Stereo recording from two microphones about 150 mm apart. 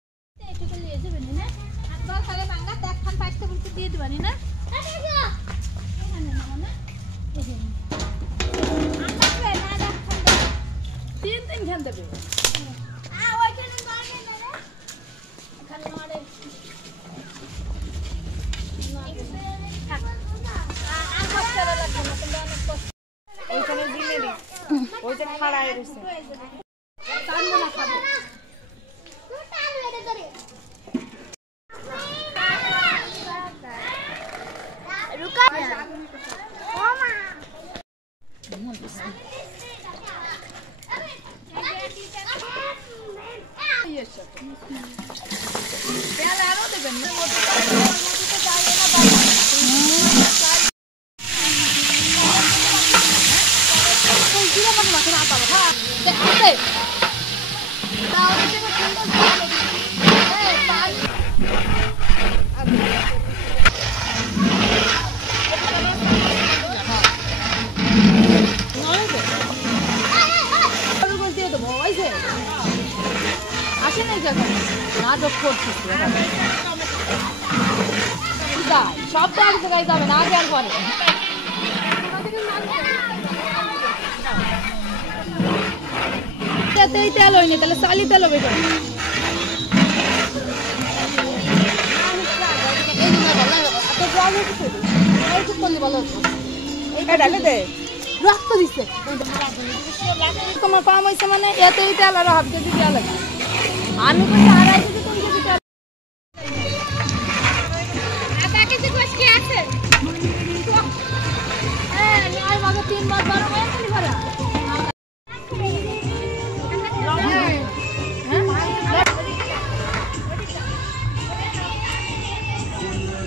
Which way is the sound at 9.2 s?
30° right (ahead or behind).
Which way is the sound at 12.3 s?
5° left (ahead or behind).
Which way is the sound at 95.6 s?
25° left (ahead or behind).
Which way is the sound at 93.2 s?
20° left (ahead or behind).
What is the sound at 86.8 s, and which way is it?
A woman's voice, 45° left (ahead or behind).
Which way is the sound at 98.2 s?
25° left (ahead or behind).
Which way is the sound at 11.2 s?
40° left (ahead or behind).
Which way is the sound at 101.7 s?
20° left (ahead or behind).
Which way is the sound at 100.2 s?
50° left (ahead or behind).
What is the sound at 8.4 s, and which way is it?
Music, 10° left (ahead or behind).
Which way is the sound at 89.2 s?
Centre (ahead or behind).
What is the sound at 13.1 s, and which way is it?
Children playing, 25° left (ahead or behind).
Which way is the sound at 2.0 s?
25° left (ahead or behind).